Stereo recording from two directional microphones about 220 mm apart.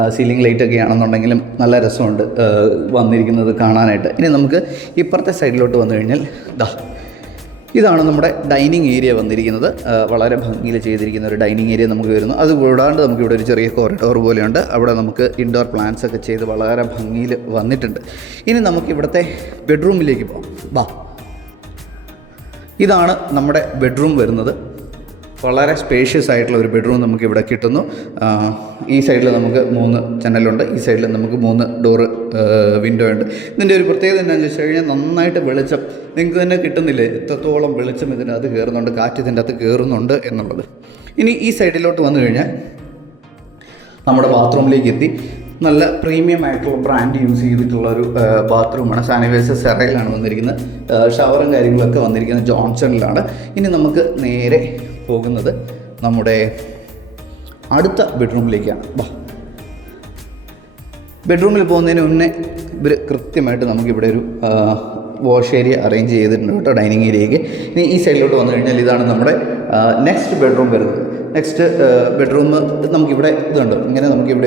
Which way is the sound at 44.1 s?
50° right (ahead or behind).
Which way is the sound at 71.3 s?
50° right (ahead or behind).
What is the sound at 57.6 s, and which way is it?
A man's voice, 50° right (ahead or behind).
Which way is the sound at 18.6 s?
60° right (ahead or behind).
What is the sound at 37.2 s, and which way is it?
A man's voice, 50° right (ahead or behind).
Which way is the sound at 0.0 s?
40° right (ahead or behind).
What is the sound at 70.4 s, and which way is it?
A man's voice, 35° right (ahead or behind).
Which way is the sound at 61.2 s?
45° right (ahead or behind).